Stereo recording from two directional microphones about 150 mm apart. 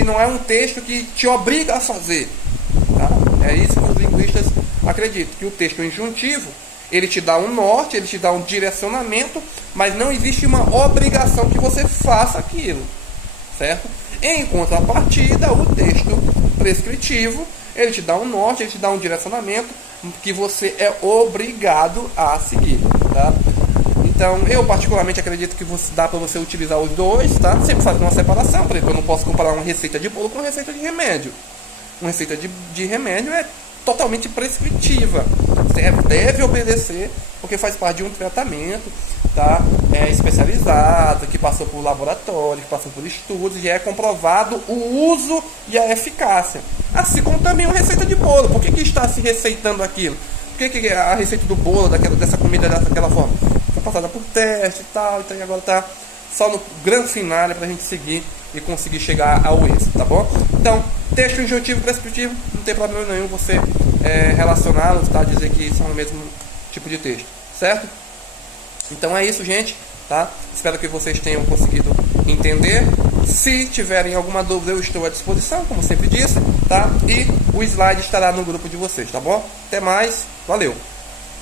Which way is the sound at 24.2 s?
10° left (ahead or behind).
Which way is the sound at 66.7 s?
15° left (ahead or behind).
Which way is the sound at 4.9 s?
10° left (ahead or behind).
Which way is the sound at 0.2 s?
15° left (ahead or behind).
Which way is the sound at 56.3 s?
15° left (ahead or behind).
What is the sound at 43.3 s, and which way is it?
Speech, 15° left (ahead or behind).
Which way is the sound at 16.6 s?
10° left (ahead or behind).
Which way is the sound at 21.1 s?
10° left (ahead or behind).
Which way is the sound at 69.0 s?
10° left (ahead or behind).